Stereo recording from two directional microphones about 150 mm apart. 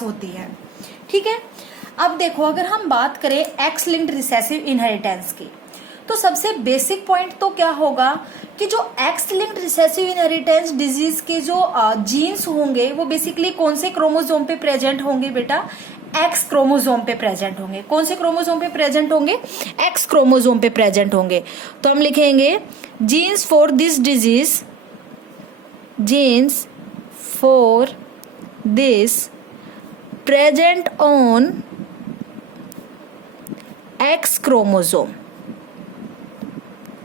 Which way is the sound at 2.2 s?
25° right (ahead or behind).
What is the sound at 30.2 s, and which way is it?
A woman's voice, 65° right (ahead or behind).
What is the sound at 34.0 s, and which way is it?
A woman's voice, 80° right.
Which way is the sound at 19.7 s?
55° right (ahead or behind).